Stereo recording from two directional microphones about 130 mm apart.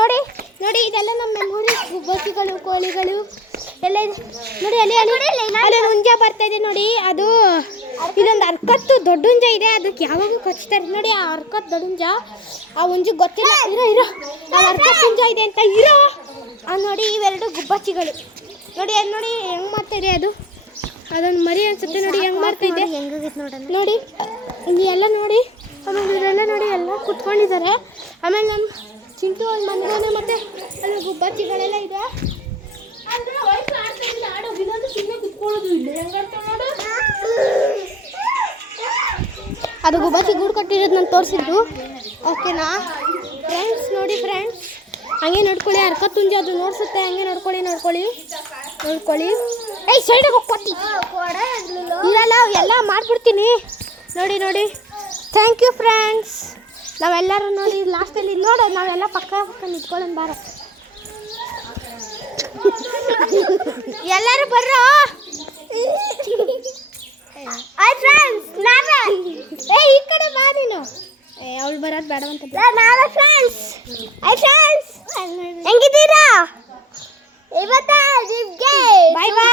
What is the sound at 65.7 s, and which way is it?
A child's voice, 40° right (ahead or behind).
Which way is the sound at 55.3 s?
20° right (ahead or behind).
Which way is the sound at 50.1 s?
35° left (ahead or behind).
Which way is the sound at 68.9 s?
10° left (ahead or behind).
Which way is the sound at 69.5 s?
45° left (ahead or behind).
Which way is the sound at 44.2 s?
Centre (ahead or behind).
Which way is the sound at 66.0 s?
25° right (ahead or behind).